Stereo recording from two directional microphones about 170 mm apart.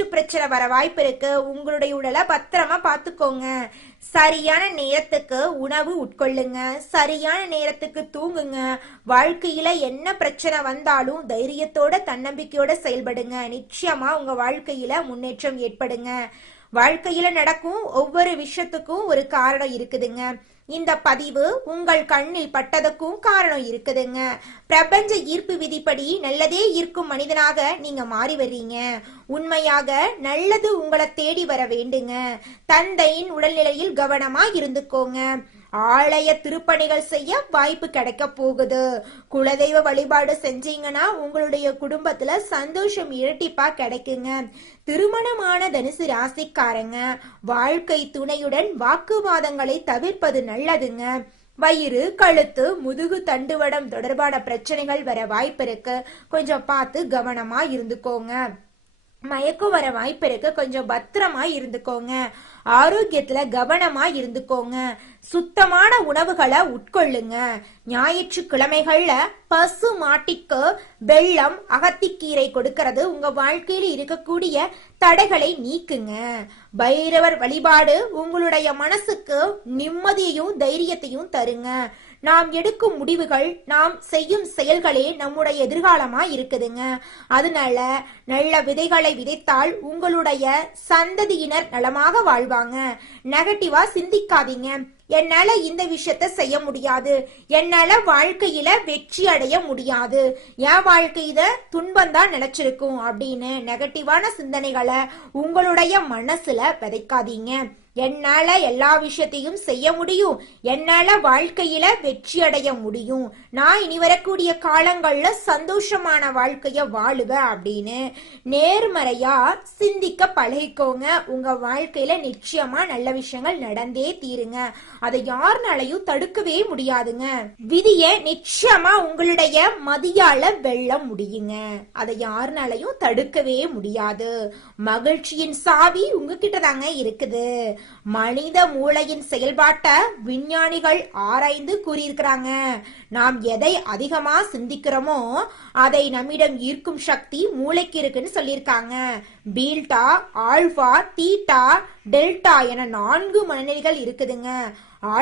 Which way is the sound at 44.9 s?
20° right (ahead or behind).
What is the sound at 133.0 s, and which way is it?
A woman's voice, 20° right (ahead or behind).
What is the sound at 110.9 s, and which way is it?
A woman's voice, 25° right (ahead or behind).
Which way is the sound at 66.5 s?
20° right (ahead or behind).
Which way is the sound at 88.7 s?
25° right (ahead or behind).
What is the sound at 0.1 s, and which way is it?
A woman's voice, 10° right (ahead or behind).